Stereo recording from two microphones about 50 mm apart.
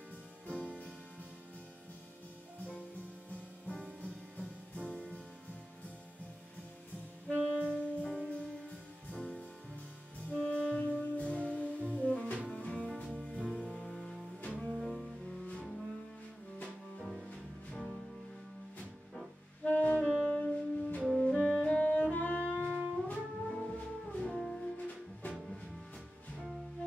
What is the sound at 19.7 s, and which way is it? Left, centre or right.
Saxophone, left.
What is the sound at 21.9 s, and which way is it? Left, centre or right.
Music, left.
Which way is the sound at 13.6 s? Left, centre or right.
Centre.